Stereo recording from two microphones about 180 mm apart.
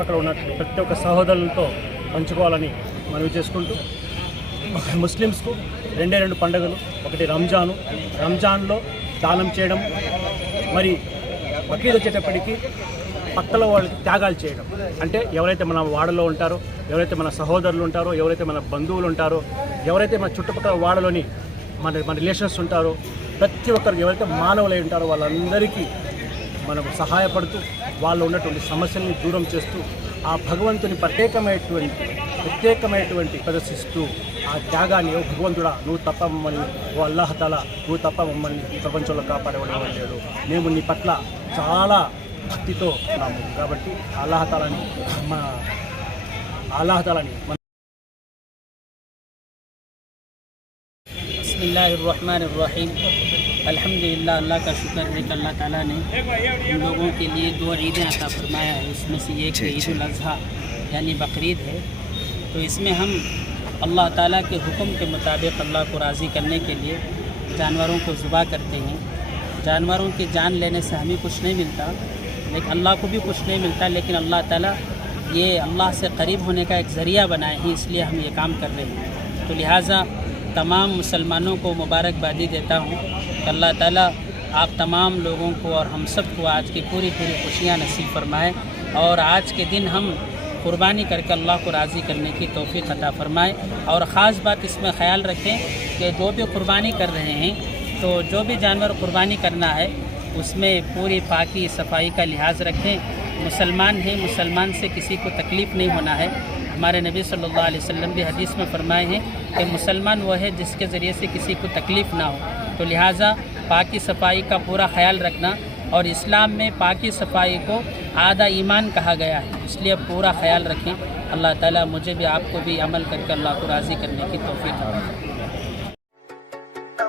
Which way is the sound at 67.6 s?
25° right (ahead or behind).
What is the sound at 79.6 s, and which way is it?
Speech, 25° right (ahead or behind).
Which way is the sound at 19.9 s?
5° right (ahead or behind).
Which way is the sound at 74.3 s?
20° right (ahead or behind).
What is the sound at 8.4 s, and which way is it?
A man's voice, 20° right (ahead or behind).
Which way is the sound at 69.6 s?
25° right (ahead or behind).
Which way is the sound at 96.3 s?
25° right (ahead or behind).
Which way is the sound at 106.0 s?
25° right (ahead or behind).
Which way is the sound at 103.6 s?
25° right (ahead or behind).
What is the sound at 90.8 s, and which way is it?
Speech, 30° right (ahead or behind).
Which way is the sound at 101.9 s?
25° right (ahead or behind).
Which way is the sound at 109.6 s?
25° right (ahead or behind).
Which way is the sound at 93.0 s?
25° right (ahead or behind).